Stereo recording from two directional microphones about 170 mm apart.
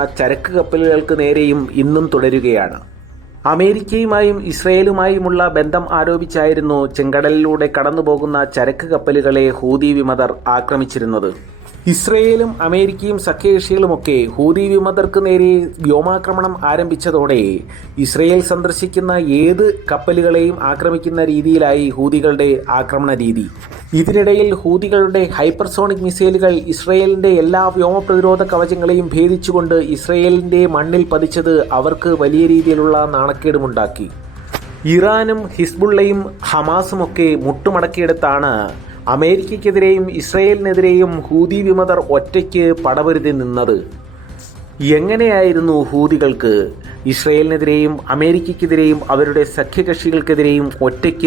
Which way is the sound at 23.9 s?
20° right (ahead or behind).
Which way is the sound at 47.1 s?
35° right (ahead or behind).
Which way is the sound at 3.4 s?
15° right (ahead or behind).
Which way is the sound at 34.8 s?
15° right (ahead or behind).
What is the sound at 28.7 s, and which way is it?
Speech, 35° right (ahead or behind).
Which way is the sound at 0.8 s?
30° right (ahead or behind).